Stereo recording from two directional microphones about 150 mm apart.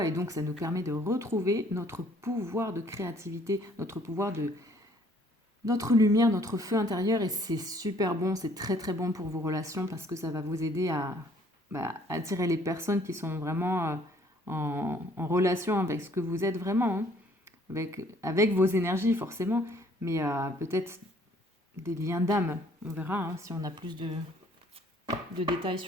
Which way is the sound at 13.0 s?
15° right (ahead or behind).